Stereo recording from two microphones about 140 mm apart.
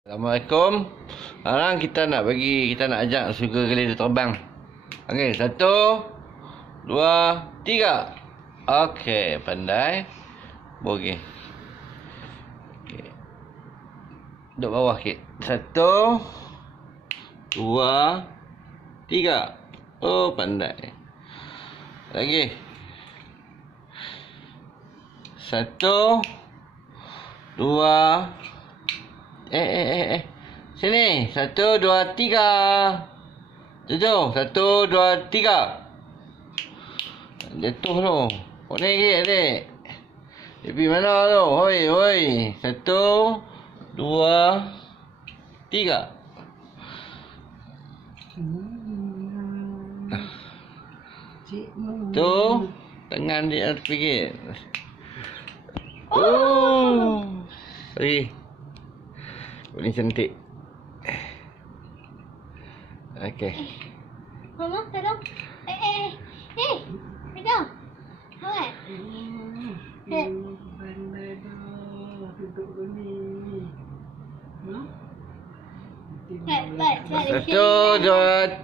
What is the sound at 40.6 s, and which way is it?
Speech, 25° left (ahead or behind).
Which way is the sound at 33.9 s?
35° left (ahead or behind).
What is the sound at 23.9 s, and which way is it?
Gasp, 40° left (ahead or behind).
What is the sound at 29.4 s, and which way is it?
Speech, 30° left (ahead or behind).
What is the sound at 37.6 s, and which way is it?
Speech, 35° left (ahead or behind).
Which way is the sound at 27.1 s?
35° left (ahead or behind).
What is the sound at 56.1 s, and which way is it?
Speech, 55° left (ahead or behind).